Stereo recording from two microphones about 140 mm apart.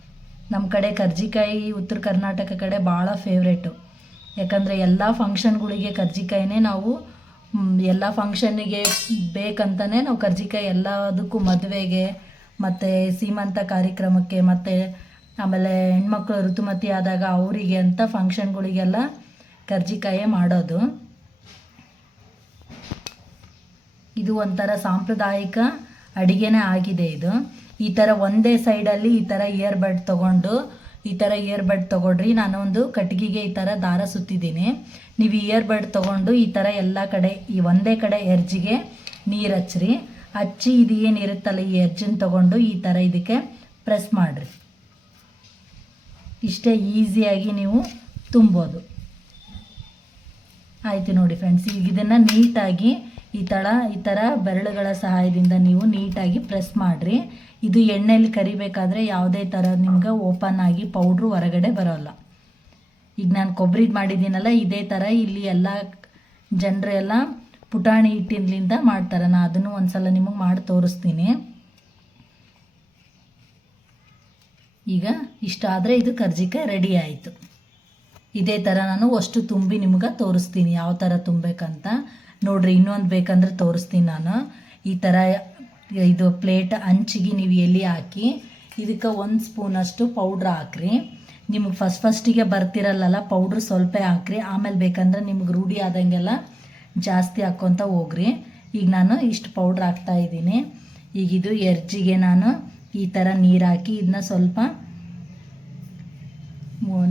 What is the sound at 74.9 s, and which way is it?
A woman's voice, centre (ahead or behind).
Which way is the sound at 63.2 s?
Centre (ahead or behind).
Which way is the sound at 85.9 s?
5° right (ahead or behind).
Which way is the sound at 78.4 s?
Centre (ahead or behind).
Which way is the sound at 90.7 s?
5° left (ahead or behind).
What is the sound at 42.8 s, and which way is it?
Speech, 15° right (ahead or behind).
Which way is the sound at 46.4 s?
15° right (ahead or behind).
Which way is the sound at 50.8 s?
10° right (ahead or behind).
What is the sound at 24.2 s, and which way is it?
A woman's voice, 10° right (ahead or behind).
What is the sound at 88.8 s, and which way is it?
Speech, 20° left (ahead or behind).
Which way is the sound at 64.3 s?
Centre (ahead or behind).